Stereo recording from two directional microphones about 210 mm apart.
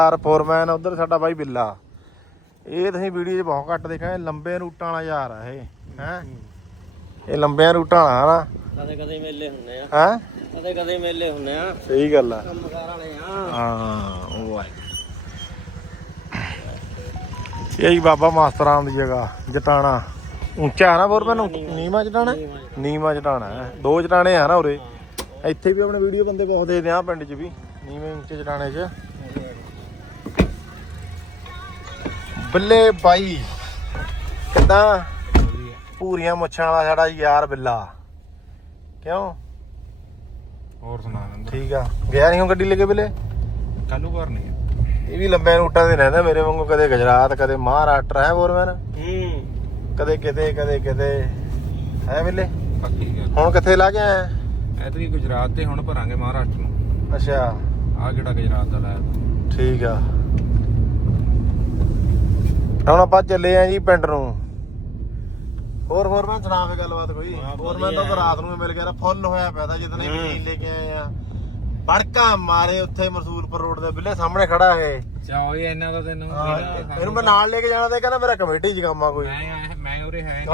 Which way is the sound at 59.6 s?
Centre (ahead or behind).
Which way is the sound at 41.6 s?
10° right (ahead or behind).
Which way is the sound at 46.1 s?
5° left (ahead or behind).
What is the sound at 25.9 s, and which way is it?
A man's voice, 20° left (ahead or behind).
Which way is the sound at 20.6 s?
Centre (ahead or behind).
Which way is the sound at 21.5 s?
35° right (ahead or behind).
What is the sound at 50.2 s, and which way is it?
Speech, 15° right (ahead or behind).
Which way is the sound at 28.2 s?
20° right (ahead or behind).